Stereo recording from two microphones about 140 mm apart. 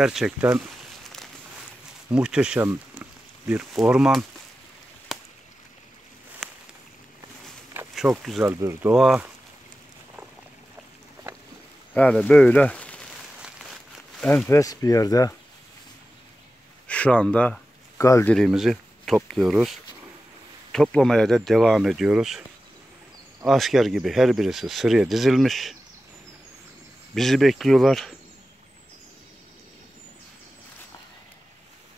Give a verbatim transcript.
Gerçekten muhteşem bir orman. Çok güzel bir doğa. Yani böyle enfes bir yerde şu anda galdirimizi topluyoruz. Toplamaya da devam ediyoruz. Asker gibi her birisi sıraya dizilmiş. Bizi bekliyorlar.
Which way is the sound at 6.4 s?
Centre (ahead or behind).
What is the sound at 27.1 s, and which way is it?
Speech, centre (ahead or behind).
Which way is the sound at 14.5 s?
25° left (ahead or behind).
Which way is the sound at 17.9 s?
20° left (ahead or behind).